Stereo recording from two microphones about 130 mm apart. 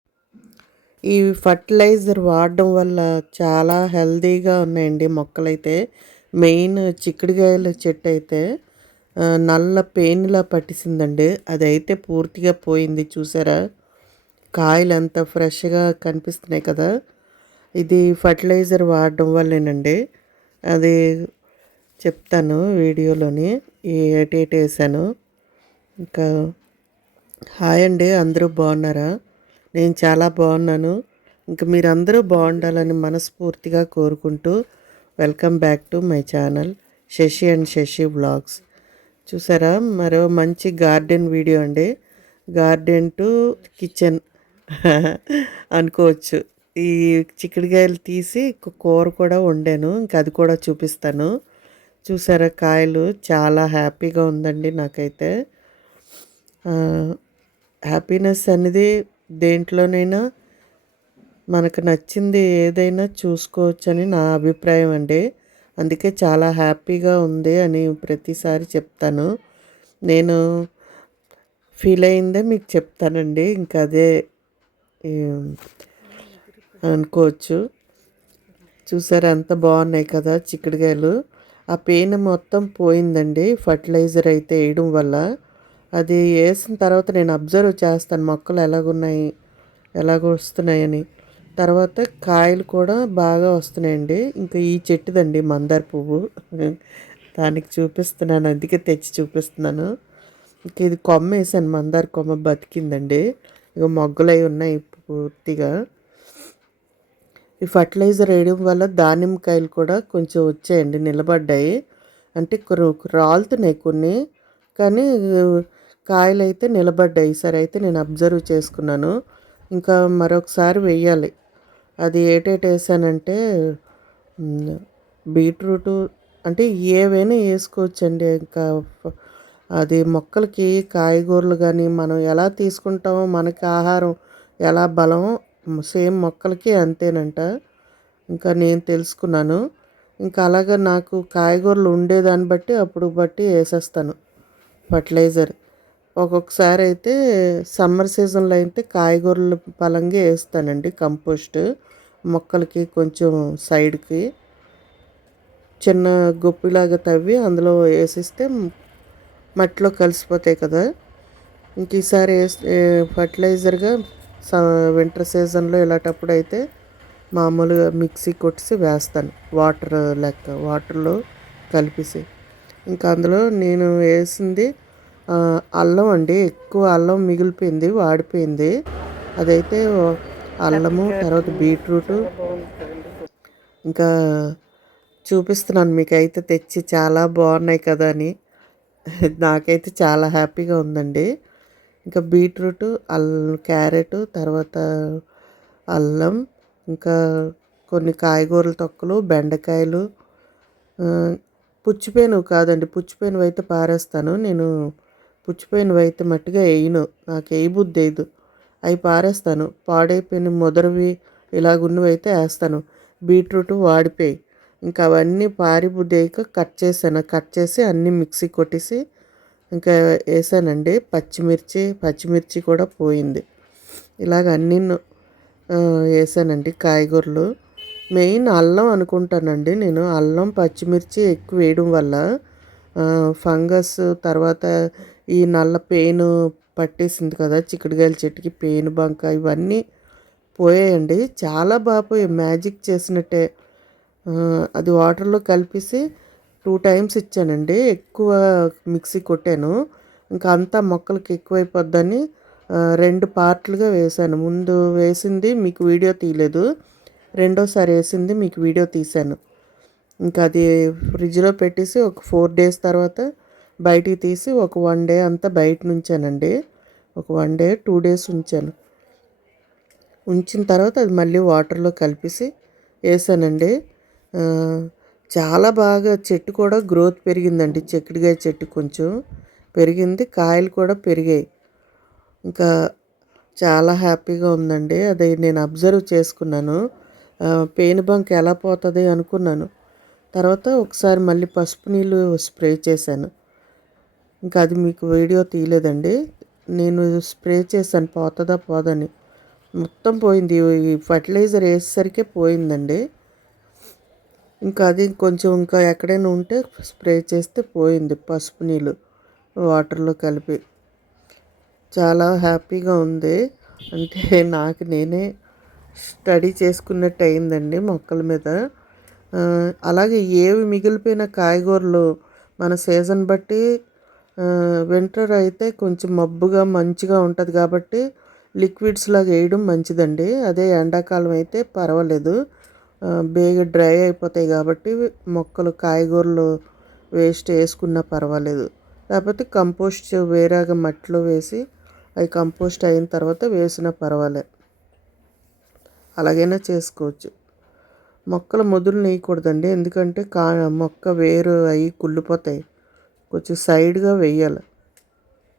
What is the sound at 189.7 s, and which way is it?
Speech, 30° right (ahead or behind).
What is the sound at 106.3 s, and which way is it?
Snort, 20° right (ahead or behind).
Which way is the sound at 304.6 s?
35° right (ahead or behind).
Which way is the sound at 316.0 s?
20° right (ahead or behind).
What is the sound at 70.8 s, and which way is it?
Music, 50° right (ahead or behind).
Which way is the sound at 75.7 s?
40° right (ahead or behind).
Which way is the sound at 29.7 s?
65° right (ahead or behind).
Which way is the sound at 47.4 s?
65° right (ahead or behind).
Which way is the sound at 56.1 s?
40° right (ahead or behind).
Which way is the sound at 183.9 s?
30° right (ahead or behind).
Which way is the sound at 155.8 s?
35° right (ahead or behind).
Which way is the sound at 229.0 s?
25° right (ahead or behind).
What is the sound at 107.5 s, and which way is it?
Speech, 25° right (ahead or behind).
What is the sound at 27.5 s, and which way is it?
A woman's voice, 45° right (ahead or behind).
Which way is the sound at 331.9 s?
25° right (ahead or behind).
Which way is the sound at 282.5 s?
30° right (ahead or behind).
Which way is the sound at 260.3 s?
35° right (ahead or behind).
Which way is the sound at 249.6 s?
20° right (ahead or behind).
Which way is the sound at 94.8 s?
40° right (ahead or behind).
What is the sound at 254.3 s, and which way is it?
Speech, 20° right (ahead or behind).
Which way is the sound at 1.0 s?
35° right (ahead or behind).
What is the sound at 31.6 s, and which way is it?
Speech, 85° right.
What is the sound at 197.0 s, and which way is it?
Speech, 30° right (ahead or behind).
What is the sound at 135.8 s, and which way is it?
Speech, 35° right (ahead or behind).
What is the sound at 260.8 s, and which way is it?
Speech, 30° right (ahead or behind).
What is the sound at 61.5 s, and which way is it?
Speech, 50° right (ahead or behind).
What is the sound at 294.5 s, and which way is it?
Speech, 40° right (ahead or behind).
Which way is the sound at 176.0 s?
20° right (ahead or behind).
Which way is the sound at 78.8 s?
40° right (ahead or behind).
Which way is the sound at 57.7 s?
55° right (ahead or behind).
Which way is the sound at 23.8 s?
50° right (ahead or behind).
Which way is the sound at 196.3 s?
15° right (ahead or behind).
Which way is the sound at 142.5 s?
35° right (ahead or behind).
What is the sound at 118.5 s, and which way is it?
Speech, 30° right (ahead or behind).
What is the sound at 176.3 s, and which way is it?
Speech, 30° right (ahead or behind).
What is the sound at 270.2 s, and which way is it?
Speech, 25° right (ahead or behind).